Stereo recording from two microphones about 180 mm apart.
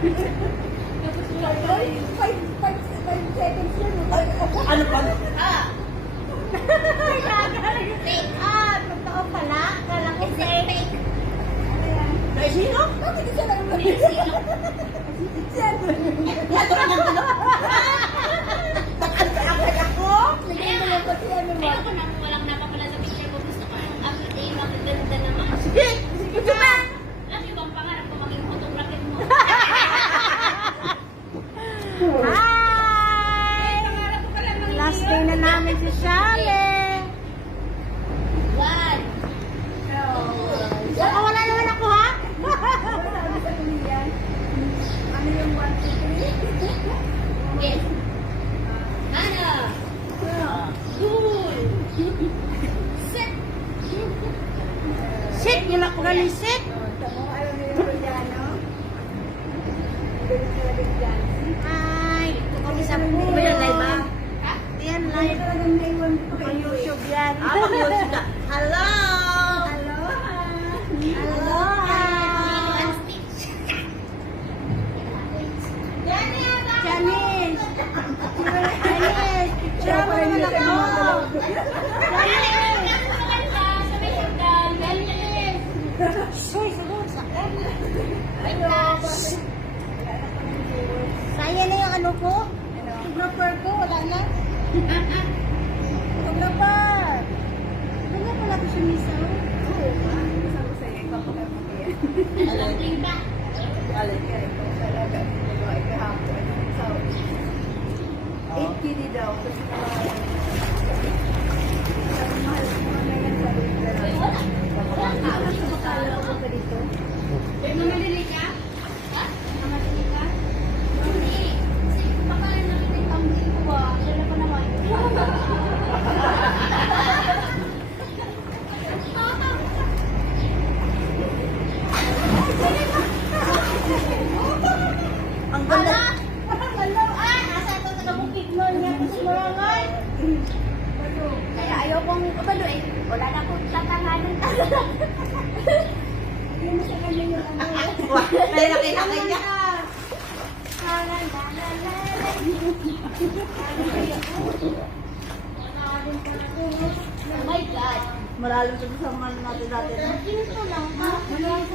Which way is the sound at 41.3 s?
Centre (ahead or behind).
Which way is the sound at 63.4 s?
10° left (ahead or behind).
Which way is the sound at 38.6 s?
45° right (ahead or behind).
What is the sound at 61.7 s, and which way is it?
Child singing, 5° right (ahead or behind).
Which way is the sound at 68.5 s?
Centre (ahead or behind).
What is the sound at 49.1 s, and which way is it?
Vehicle, 45° right (ahead or behind).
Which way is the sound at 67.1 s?
Centre (ahead or behind).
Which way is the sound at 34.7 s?
10° left (ahead or behind).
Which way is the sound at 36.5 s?
5° left (ahead or behind).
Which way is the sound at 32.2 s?
10° left (ahead or behind).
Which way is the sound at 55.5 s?
Centre (ahead or behind).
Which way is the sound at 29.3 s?
Centre (ahead or behind).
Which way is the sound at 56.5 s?
Centre (ahead or behind).